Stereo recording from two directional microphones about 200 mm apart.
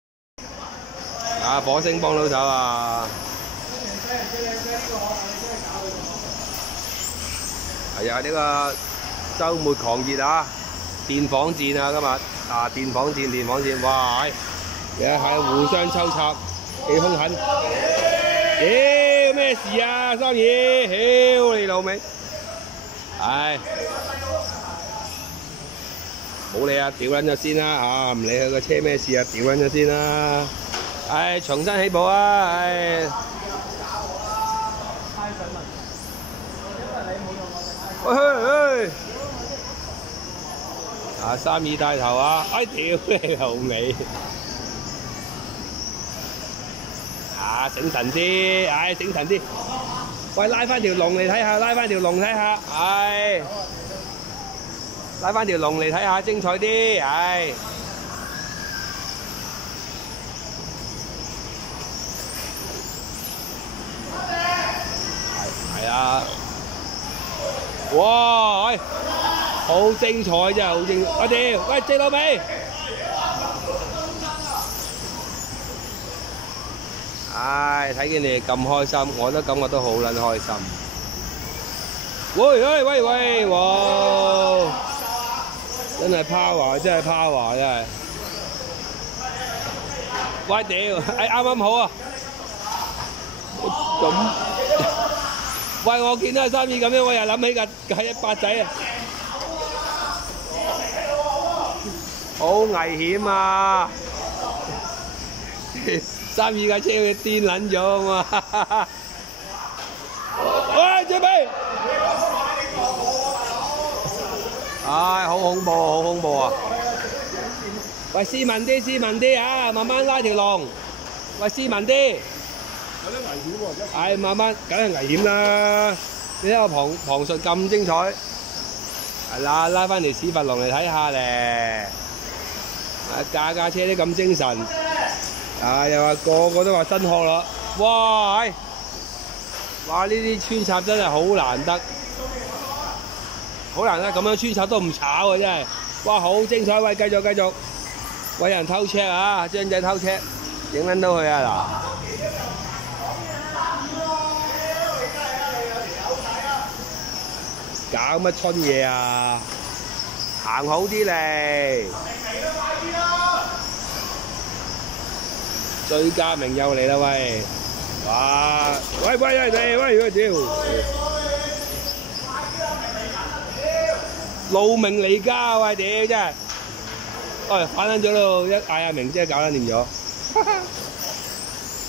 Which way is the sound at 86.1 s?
50° right (ahead or behind).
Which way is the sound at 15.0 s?
45° right (ahead or behind).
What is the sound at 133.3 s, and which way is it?
Speech, 30° right (ahead or behind).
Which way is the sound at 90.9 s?
30° right (ahead or behind).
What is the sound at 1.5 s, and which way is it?
Speech, 30° right (ahead or behind).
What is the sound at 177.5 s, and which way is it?
Speech, 30° right (ahead or behind).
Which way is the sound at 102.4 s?
15° right (ahead or behind).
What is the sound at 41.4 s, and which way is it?
Speech, 35° right (ahead or behind).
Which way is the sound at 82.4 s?
35° right (ahead or behind).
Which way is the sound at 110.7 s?
35° right (ahead or behind).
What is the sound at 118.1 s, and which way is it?
Speech, 40° right (ahead or behind).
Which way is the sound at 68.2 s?
30° right (ahead or behind).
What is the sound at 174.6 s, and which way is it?
Speech, 30° right (ahead or behind).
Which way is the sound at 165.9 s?
35° right (ahead or behind).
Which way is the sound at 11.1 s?
25° right (ahead or behind).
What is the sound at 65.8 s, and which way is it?
Speech, 30° right (ahead or behind).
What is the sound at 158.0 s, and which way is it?
Speech, 55° right (ahead or behind).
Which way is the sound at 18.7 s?
50° right (ahead or behind).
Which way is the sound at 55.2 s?
20° right (ahead or behind).